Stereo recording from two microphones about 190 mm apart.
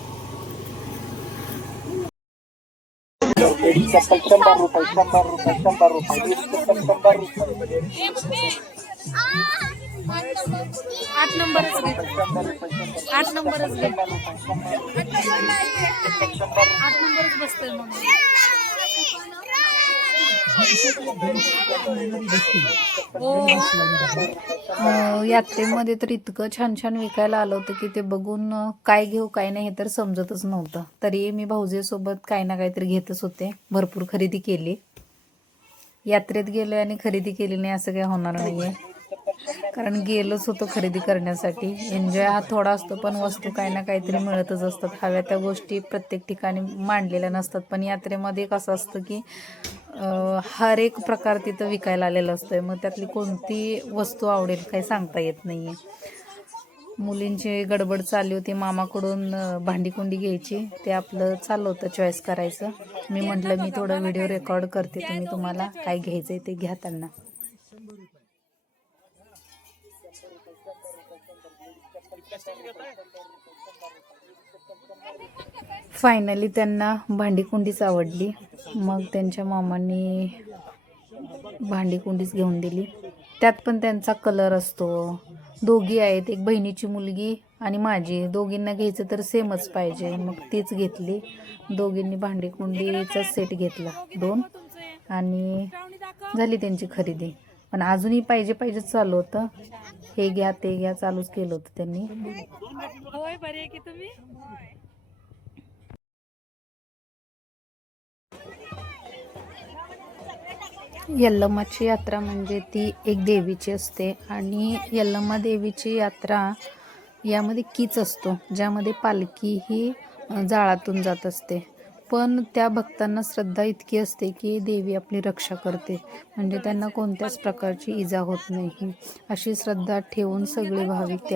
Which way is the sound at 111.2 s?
10° left (ahead or behind).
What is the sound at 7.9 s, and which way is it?
Speech, 30° left (ahead or behind).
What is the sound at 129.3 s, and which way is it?
A woman's voice, 5° right (ahead or behind).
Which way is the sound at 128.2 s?
15° right (ahead or behind).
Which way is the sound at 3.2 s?
Centre (ahead or behind).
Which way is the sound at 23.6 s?
20° right (ahead or behind).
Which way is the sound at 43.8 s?
Centre (ahead or behind).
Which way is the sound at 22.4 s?
30° right (ahead or behind).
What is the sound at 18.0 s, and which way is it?
Children playing, 40° right (ahead or behind).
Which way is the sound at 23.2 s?
10° right (ahead or behind).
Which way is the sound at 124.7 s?
10° right (ahead or behind).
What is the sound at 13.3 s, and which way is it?
Speech, 10° right (ahead or behind).